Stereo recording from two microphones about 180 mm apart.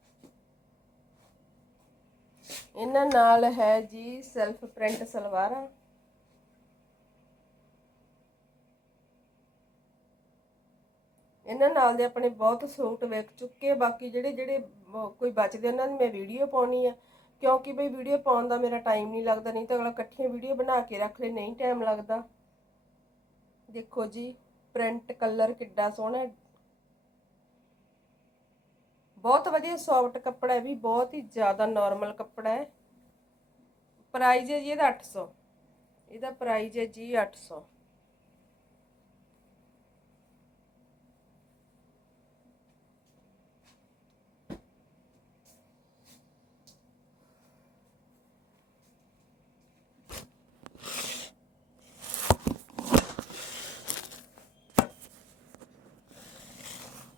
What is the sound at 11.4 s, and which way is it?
Speech, 20° right (ahead or behind).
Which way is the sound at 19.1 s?
15° right (ahead or behind).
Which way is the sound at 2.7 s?
10° right (ahead or behind).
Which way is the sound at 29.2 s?
20° right (ahead or behind).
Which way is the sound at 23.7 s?
20° right (ahead or behind).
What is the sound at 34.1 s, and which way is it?
Speech, centre (ahead or behind).